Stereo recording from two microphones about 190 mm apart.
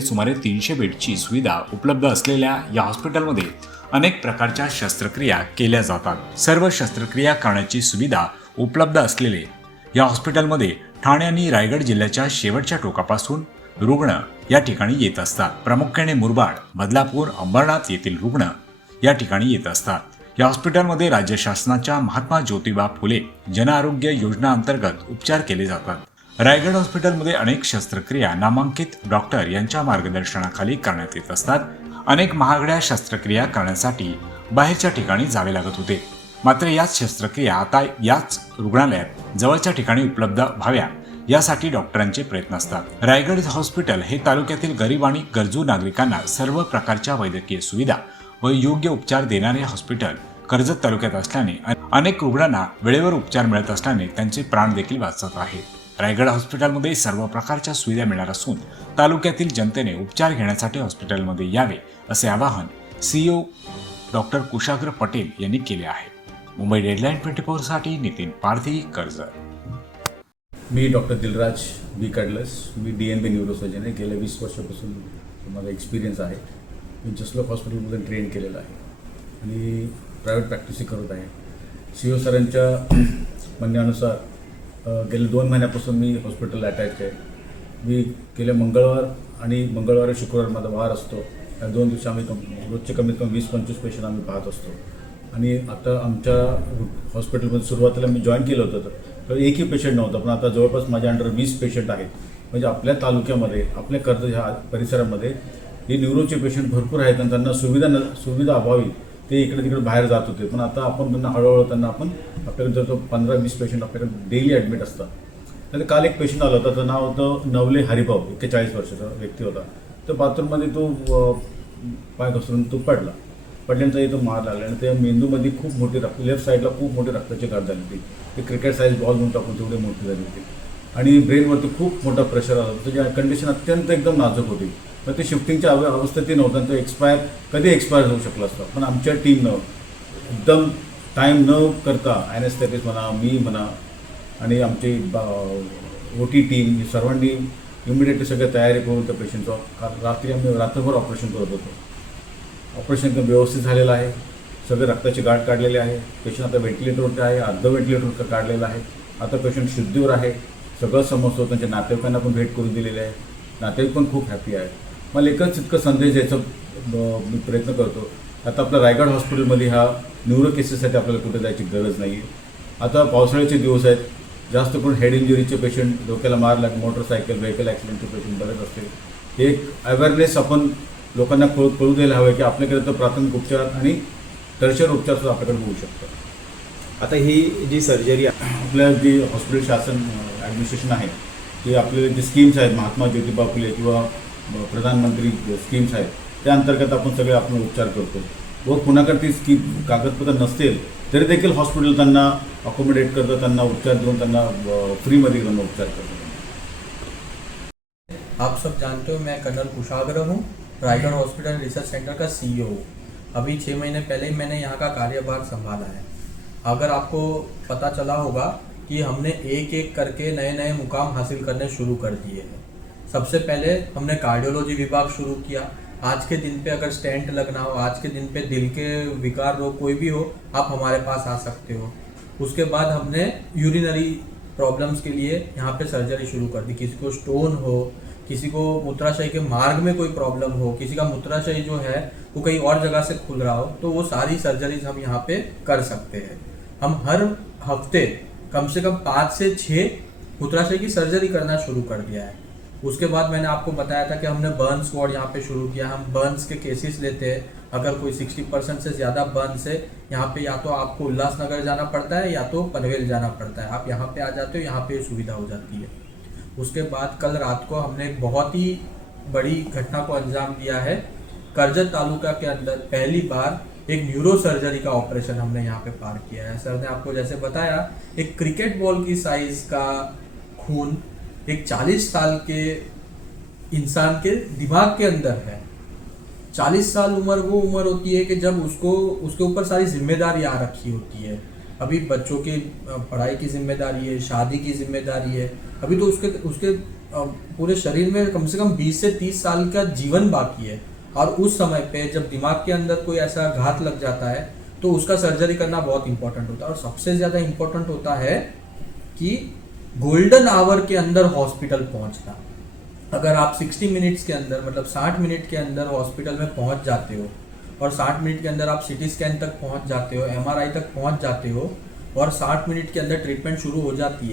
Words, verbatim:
सुमारे तीनशे बेडची सुविधा उपलब्ध असलेल्या या हॉस्पिटलमध्ये अनेक प्रकारच्या शस्त्रक्रिया केल्या जातात। सर्व शस्त्रक्रिया करण्याची सुविधा उपलब्ध असलेले या हॉस्पिटलमध्ये ठाणे आणि रायगड जिल्ह्याच्या शेवटच्या टोकापासून रुग्ण या ठिकाणी येत असतात। प्रामुख्याने मुरबाड, बदलापूर, अंबरनाथ येथील रुग्ण या ठिकाणी येत असतात। या हॉस्पिटलमध्ये राज्य शासनाच्या महात्मा ज्योतिबा फुले जन आरोग्य योजना अंतर्गत उपचार केले जातात। रायगड हॉस्पिटलमध्ये अनेक शस्त्रक्रिया नामांकित डॉक्टर यांच्या मार्गदर्शनाखाली करण्यात येत असतात। अनेक महागड्या शस्त्रक्रिया करण्यासाठी बाहेरच्या ठिकाणी जावे लागत होते, मात्र याच शस्त्रक्रिया आता याच रुग्णालयात जवळच्या ठिकाणी उपलब्ध व्हाव्या यासाठी डॉक्टरांचे प्रयत्न असतात। रायगड हॉस्पिटल हे तालुक्यातील गरीब आणि गरजू नागरिकांना सर्व प्रकारच्या वैद्यकीय सुविधा व योग्य उपचार देणारे हॉस्पिटल कर्जत तालुक्यात असल्याने अनेक रुग्णांना वेळेवर उपचार मिळत असल्याने त्यांचे प्राण देखील वाचत आहेत। रायगड हॉस्पिटलमध्ये सर्व प्रकारच्या सुविधा मिळणार असून तालुक्यातील जनतेने उपचार घेण्यासाठी हॉस्पिटलमध्ये यावे असे आवाहन सीईओ डॉक्टर कुशाग्र पटेल यांनी केले आहे। मुंबई डेडलाईन ट्वेंटी फोर साठी नितीन पारधी, कर्जत। मी डॉक्टर दिलराज बी कडलस, मी डी एन बी न्यूरोसर्जन आहे। गेल्या वीस वर्षापासून माझा एक्सपिरियन्स आहे। मी जसलोक हॉस्पिटलमध्ये ट्रेन केलेलं आहे आणि प्रायव्हेट प्रॅक्टिसही करत आहे। सी ओ सरांच्या म्हणण्यानुसार गेल्या दोन महिन्यापासून मी हॉस्पिटलला अटॅच आहे। मी गेल्या मंगळवार आणि मंगळवार शुक्रवार माझा वार असतो। या दोन दिवशी आम्ही रोजचे कमीत कमी वीस पंचवीस पेशंट आम्ही पाहत असतो आणि आता आमच्या हॉस्पिटलमध्ये सुरुवातीला मी जॉईन केलं होतं तर एकही पेशंट नव्हतं, पण आता जवळपास माझ्या अंडर वीस पेशंट आहेत। म्हणजे आपल्या तालुक्यामध्ये, आपल्या कर्जत ह्या परिसरामध्ये हे न्यूरोचे पेशंट भरपूर आहेत आणि त्यांना सुविधा न सुविधा अभावी ते इकडे तिकडे बाहेर जात होते, पण आता आपण त्यांना हळूहळू त्यांना आपण आपल्याकडे जर पंधरा वीस पेशंट आपल्याकडे डेली ॲडमिट असतात। तर काल एक पेशंट आला होता, त्याचं नाव होतं नवले हरिभाऊ, एक्केचाळीस वर्षाचा व्यक्ती होता। तर बाथरूममध्ये तो पाय घसरून तो पडला, पडल्यानंतर इथं मार लागला आणि त्या मेंदूमध्ये खूप मोठी रक्त, लेफ्ट साईडला खूप मोठी रक्ताची गाठ झाली होती। ते क्रिकेट साईज बॉल म्हणून टाकून तेवढी मोठी झाली होती आणि ब्रेनवरती खूप मोठा प्रेशर आला होता। त्याची कंडिशन अत्यंत एकदम नाजूक होती, पण ते शिफ्टिंगच्या अवस्थेतही नव्हतं, तो एक्सपायर कधी एक्सपायर होऊ शकला असता। पण आमच्या टीमनं एकदम टाईम न करता ॲनेस्थेटिस्ट म्हणा, मी म्हणा आणि आमची ओ टी टीम सर्वांनी इमिडिएटली सगळं तयारी करून त्या पेशंटचं रात्री आम्ही रात्रभर ऑपरेशन करत होतो। ऑपरेशन एकदम व्यवस्थित झालेलं आहे, सगळे रक्ताची गाठ काढलेली आहे। पेशंट आता व्हेंटिलेटरवरती आहे, अर्ध व्हेंटिलेटर काढलेलं आहे। आता पेशंट शुद्धीवर आहे, सगळं समजतो। त्यांच्या नातेवाईकांना पण भेट करून दिलेली आहे, नातेवाईक पण खूप हॅपी आहे। मला एकच इतकं संदेश द्यायचा मी प्रयत्न करतो, आता आपल्या रायगड हॉस्पिटलमध्ये ह्या न्यूरो केसेससाठी आपल्याला कुठे जायची गरज नाही आहे। आता पावसाळ्याचे दिवस आहेत, जास्त करून हेड इंजुरीचे पेशंट, डोक्याला मार लाग मोटरसायकल व्हेकल ॲक्सिडेंटचे पेशंट बरेच असते. एक अवेअरनेस आपण लोकांना कळू कळू द्यायला हवं की आपल्याकडे तर प्राथमिक उपचार आणि टर्शरी उपचार सुद्धा आपल्याकडे होऊ शकतात. आता ही जी सर्जरी आपल्या जी हॉस्पिटल शासन ॲडमिनिस्ट्रेशन आहे ते आपले जे स्कीम्स आहेत महात्मा ज्योतिबा फुले किंवा प्रधानमंत्री स्कीम्स आहेत त्या अंतर्गत आपण सगळे आपण उपचार करतो. व कुणाकडे ती स्कीम कागदपत्र नसतील तरी देखील हॉस्पिटल त्यांना अकोमोडेट करतं, त्यांना उपचार देऊन त्यांना फ्रीमध्ये त्यांना उपचार करतं. आप सब जानते हो मैं कर्नल कुशाग्र हूँ, रायगढ़ हॉस्पिटल रिसर्च सेंटर का सीईओ हूँ. अभी छः महीने पहले ही मैंने यहाँ का कार्यभार संभाला है. अगर आपको पता चला होगा कि हमने एक एक करके नए नए मुकाम हासिल करने शुरू कर दिए हैं. सबसे पहले हमने कार्डियोलॉजी विभाग शुरू किया. आज के दिन पे अगर स्टेंट लगना हो, आज के दिन पे दिल के विकार रोग कोई भी हो, आप हमारे पास आ सकते हो. उसके बाद हमने यूरिनरी प्रॉब्लम्स के लिए यहाँ पे सर्जरी शुरू कर दी. किसी को स्टोन हो, किसी को मूत्राशय के मार्ग में कोई प्रॉब्लम हो, किसी का मूत्राशय जो है वो कहीं और जगह से खुल रहा हो, तो वो सारी सर्जरीज हम यहाँ पे कर सकते हैं. हम हर हफ्ते कम से कम पाँच से छः मूत्राशय की सर्जरी करना शुरू कर दिया है. उसके बाद मैंने आपको बताया था कि हमने बर्न्स वार्ड यहाँ पे शुरू किया. हम बर्न्स के केसेस लेते हैं. अगर कोई साठ परसेंट से ज़्यादा बर्न्स है, यहाँ पे या तो आपको उल्लासनगर जाना पड़ता है या तो पनवेल जाना पड़ता है. आप यहाँ पे आ जाते हो, यहाँ पे सुविधा हो जाती है. उसके बाद कल रात को हमने एक बहुत ही बड़ी घटना को अंजाम दिया है. करजत तालुका के अंदर पहली बार एक न्यूरो सर्जरी का ऑपरेशन हमने यहाँ पे पार किया है. सर ने आपको जैसे बताया, एक क्रिकेट बॉल की साइज का खून एक चालीस साल के इंसान के दिमाग के अंदर है. चालीस साल उम्र वो उम्र होती है कि जब उसको उसके ऊपर सारी जिम्मेदारी आ रखी होती है. अभी बच्चों की पढ़ाई की जिम्मेदारी है, शादी की जिम्मेदारी है. अभी तो उसके उसके पूरे शरीर में कम से कम बीस से तीस साल का जीवन बाकी है. और उस समय पे जब दिमाग के अंदर कोई ऐसा घात लग जाता है तो उसका सर्जरी करना बहुत इंपॉर्टेंट होता है. और सबसे ज़्यादा इम्पोर्टेंट होता है कि गोल्डन आवर के अंदर हॉस्पिटल पहुंचना. अगर आप साठ मिनट्स के अंदर मतलब साठ मिनट के अंदर हॉस्पिटल में पहुंच जाते हो और साठ मिनट के अंदर आप सीटी स्कैन तक पहुंच जाते हो, एमआरआई तक पहुंच जाते हो और साठ मिनट के अंदर ट्रीटमेंट शुरू हो जाती है,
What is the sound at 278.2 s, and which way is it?
Speech, 15° left (ahead or behind).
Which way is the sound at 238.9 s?
10° left (ahead or behind).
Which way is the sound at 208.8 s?
15° left (ahead or behind).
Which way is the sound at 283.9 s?
15° left (ahead or behind).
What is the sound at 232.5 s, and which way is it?
A man's voice, 10° left (ahead or behind).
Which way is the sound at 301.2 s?
10° left (ahead or behind).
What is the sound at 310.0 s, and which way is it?
Speech, 15° left (ahead or behind).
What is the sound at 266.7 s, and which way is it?
A man's voice, 15° left (ahead or behind).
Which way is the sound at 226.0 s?
10° left (ahead or behind).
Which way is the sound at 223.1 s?
15° left (ahead or behind).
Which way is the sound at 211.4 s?
15° left (ahead or behind).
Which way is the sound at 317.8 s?
15° left (ahead or behind).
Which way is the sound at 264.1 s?
15° left (ahead or behind).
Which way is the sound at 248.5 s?
10° left (ahead or behind).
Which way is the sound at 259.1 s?
10° left (ahead or behind).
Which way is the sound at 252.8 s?
10° left (ahead or behind).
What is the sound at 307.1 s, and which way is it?
Speech, 15° left (ahead or behind).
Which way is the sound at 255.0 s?
10° left (ahead or behind).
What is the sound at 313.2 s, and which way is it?
Speech, 15° left (ahead or behind).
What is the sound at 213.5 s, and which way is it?
Speech, 15° left (ahead or behind).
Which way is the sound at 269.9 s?
15° left (ahead or behind).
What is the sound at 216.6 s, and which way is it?
Speech, 15° left (ahead or behind).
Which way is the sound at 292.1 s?
15° left (ahead or behind).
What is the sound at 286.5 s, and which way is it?
Speech, 15° left (ahead or behind).